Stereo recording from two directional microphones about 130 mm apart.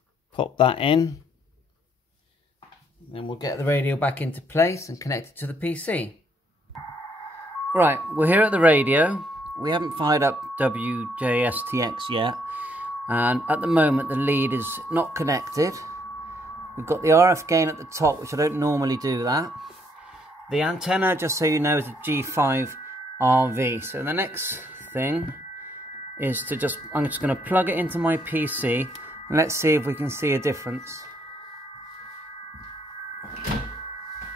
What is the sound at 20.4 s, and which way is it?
Speech, 5° right (ahead or behind).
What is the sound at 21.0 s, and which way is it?
Speech, 20° right (ahead or behind).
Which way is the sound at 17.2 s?
20° right (ahead or behind).